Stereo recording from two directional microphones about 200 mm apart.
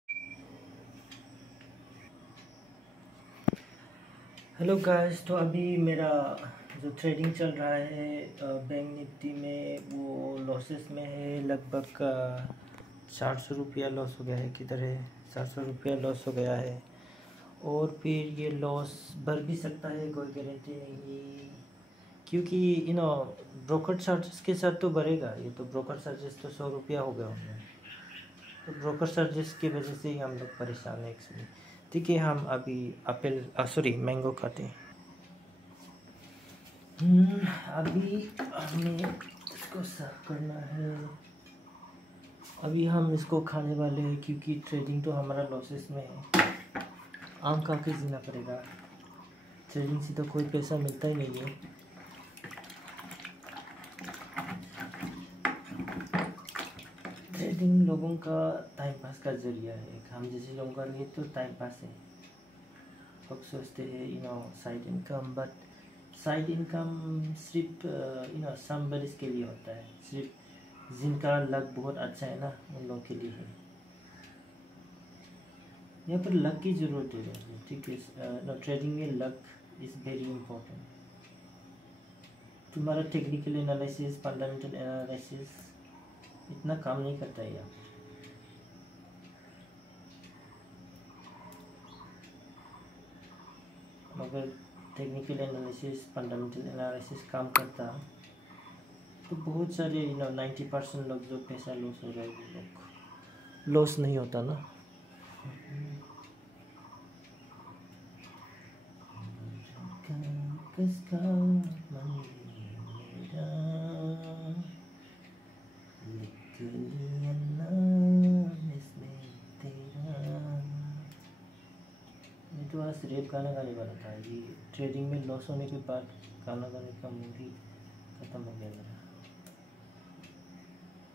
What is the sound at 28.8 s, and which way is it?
Speech, centre (ahead or behind).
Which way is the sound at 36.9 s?
Centre (ahead or behind).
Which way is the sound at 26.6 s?
Centre (ahead or behind).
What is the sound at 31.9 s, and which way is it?
Speech, 5° left (ahead or behind).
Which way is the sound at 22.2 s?
Centre (ahead or behind).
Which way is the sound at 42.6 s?
25° right (ahead or behind).